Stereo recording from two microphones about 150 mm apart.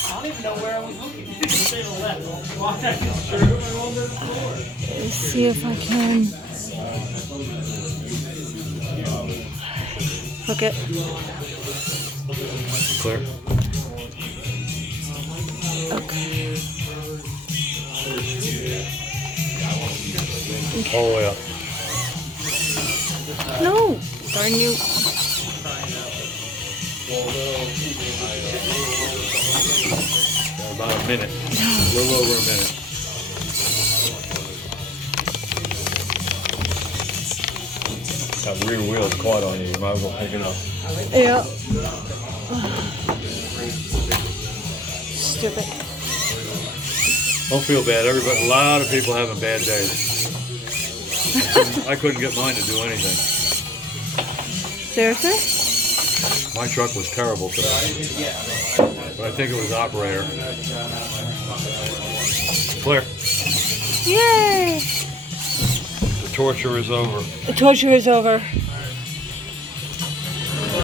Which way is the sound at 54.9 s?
10° right (ahead or behind).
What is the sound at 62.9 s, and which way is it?
Speech, 20° right (ahead or behind).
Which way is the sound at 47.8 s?
5° left (ahead or behind).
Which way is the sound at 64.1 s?
10° right (ahead or behind).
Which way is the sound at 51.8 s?
5° right (ahead or behind).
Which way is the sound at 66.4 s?
5° right (ahead or behind).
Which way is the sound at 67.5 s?
55° right (ahead or behind).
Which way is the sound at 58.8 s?
45° right (ahead or behind).